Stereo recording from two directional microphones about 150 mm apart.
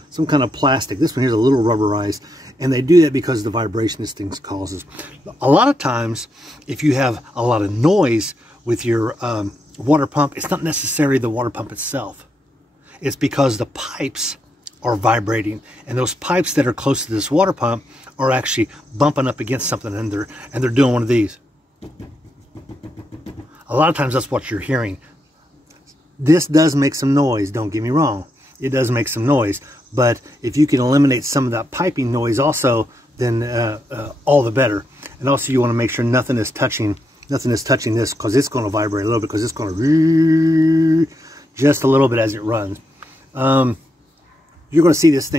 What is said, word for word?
some kind of plastic. This one here is a little rubberized, and they do that because of the vibration this thing causes. A lot of times, if you have a lot of noise with your um, water pump, it's not necessarily the water pump itself. It's because the pipes are vibrating, and those pipes that are close to this water pump are actually bumping up against something, and they're and they're doing one of these. A lot of times that's what you're hearing. This does make some noise, don't get me wrong. It does make some noise, but if you can eliminate some of that piping noise also, then uh, uh, all the better. And also you want to make sure nothing is touching nothing is touching this, because it's going to vibrate a little bit, because it's going to just a little bit as it runs. Um, you're going to see this thing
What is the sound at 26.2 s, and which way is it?
Speech, 20° right (ahead or behind).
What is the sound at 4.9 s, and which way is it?
Speech, 10° right (ahead or behind).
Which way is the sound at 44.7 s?
20° right (ahead or behind).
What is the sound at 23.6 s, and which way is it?
Speech, 10° right (ahead or behind).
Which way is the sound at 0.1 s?
30° right (ahead or behind).